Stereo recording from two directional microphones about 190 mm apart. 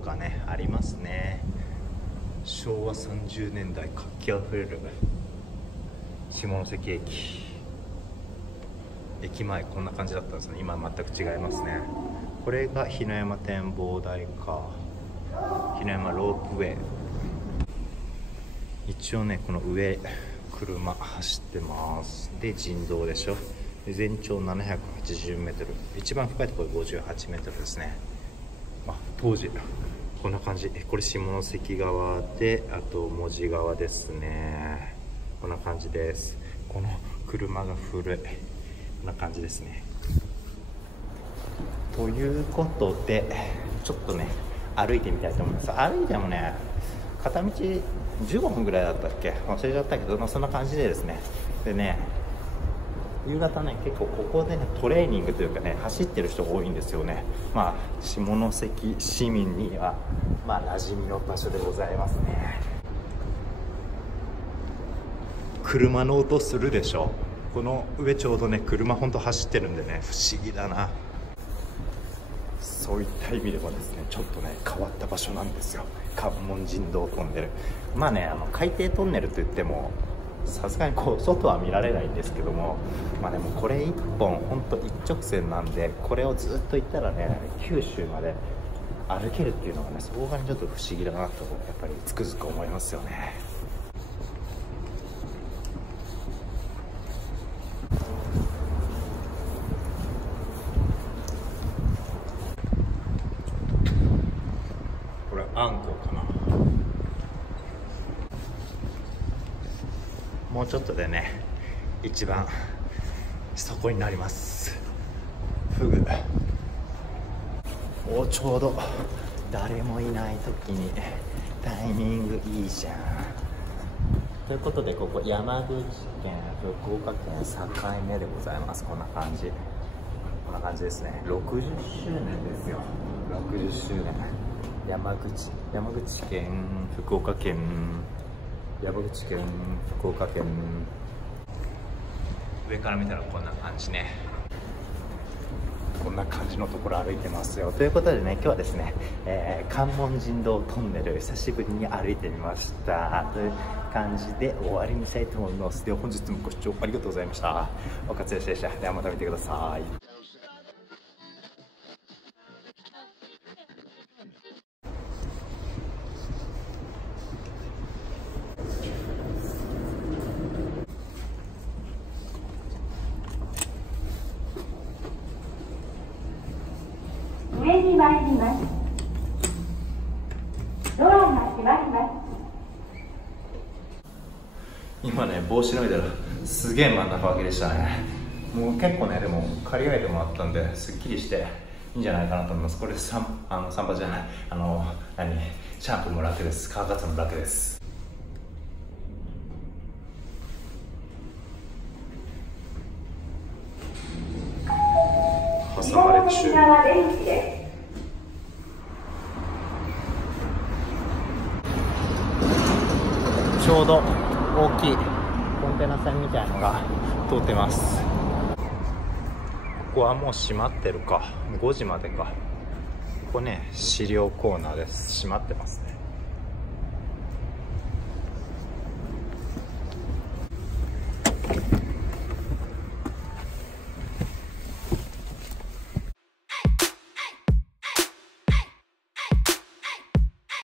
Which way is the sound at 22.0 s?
Centre (ahead or behind).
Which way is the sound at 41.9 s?
5° left (ahead or behind).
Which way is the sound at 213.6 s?
5° left (ahead or behind).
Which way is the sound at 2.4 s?
5° right (ahead or behind).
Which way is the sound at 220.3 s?
5° left (ahead or behind).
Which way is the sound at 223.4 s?
Centre (ahead or behind).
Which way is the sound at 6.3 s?
10° right (ahead or behind).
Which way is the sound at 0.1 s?
Centre (ahead or behind).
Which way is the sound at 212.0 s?
15° right (ahead or behind).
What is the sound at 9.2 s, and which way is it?
A man's voice, 5° right (ahead or behind).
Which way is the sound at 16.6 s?
5° right (ahead or behind).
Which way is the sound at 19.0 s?
5° right (ahead or behind).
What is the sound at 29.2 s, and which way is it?
Speech, 15° right (ahead or behind).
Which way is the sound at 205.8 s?
5° left (ahead or behind).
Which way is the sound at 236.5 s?
Centre (ahead or behind).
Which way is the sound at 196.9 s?
Centre (ahead or behind).